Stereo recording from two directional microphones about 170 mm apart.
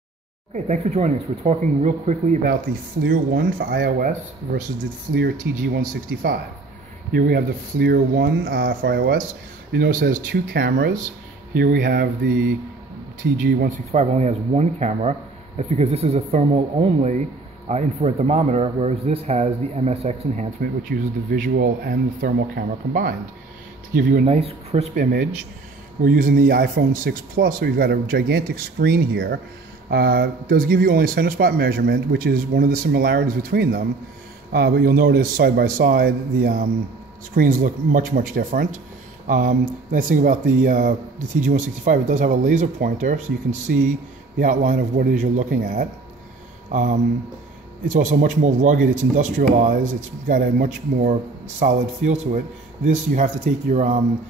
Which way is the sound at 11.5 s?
55° right (ahead or behind).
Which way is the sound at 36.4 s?
60° right (ahead or behind).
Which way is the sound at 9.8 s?
50° right (ahead or behind).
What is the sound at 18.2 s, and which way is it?
Speech, 40° right (ahead or behind).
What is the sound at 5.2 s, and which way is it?
Speech, 65° right (ahead or behind).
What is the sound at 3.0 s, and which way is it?
Speech, 60° right (ahead or behind).